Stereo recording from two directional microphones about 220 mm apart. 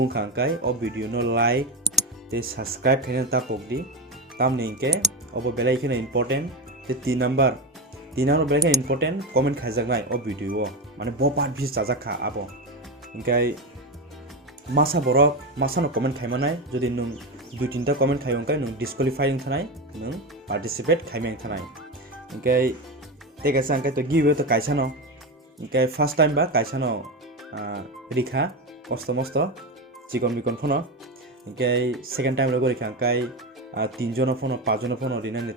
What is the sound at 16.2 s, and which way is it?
Speech, 65° right (ahead or behind).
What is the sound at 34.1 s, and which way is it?
Speech, 65° right (ahead or behind).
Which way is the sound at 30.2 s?
45° right (ahead or behind).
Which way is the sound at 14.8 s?
45° right (ahead or behind).